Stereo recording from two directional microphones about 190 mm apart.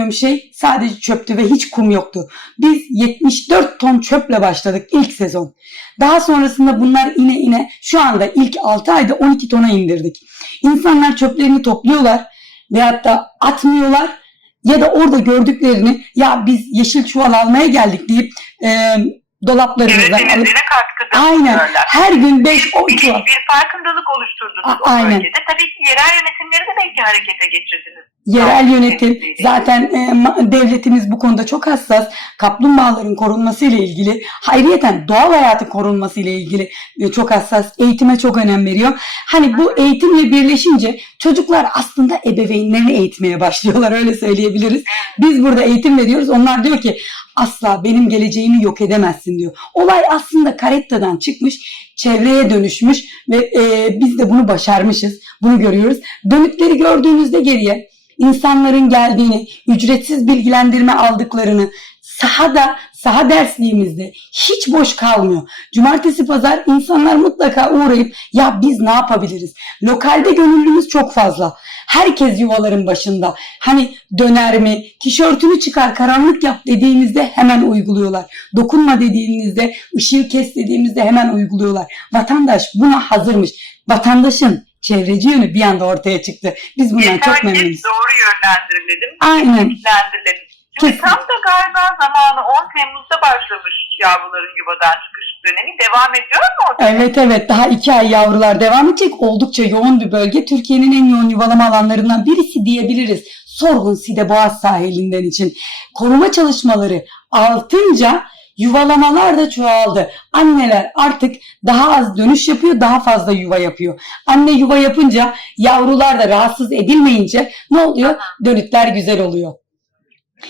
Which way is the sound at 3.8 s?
10° right (ahead or behind).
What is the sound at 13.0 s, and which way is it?
Speech, 20° right (ahead or behind).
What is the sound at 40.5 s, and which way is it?
A woman's voice, 20° right (ahead or behind).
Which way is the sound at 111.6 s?
20° right (ahead or behind).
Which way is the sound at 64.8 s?
25° right (ahead or behind).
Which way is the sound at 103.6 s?
20° right (ahead or behind).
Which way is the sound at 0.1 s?
15° right (ahead or behind).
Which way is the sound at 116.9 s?
20° right (ahead or behind).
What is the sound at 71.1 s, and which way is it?
Speech, 20° right (ahead or behind).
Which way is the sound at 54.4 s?
20° right (ahead or behind).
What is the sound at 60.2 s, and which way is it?
Speech, 15° right (ahead or behind).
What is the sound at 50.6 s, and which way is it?
A woman's voice, 15° right (ahead or behind).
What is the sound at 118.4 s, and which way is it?
Speech, 30° right (ahead or behind).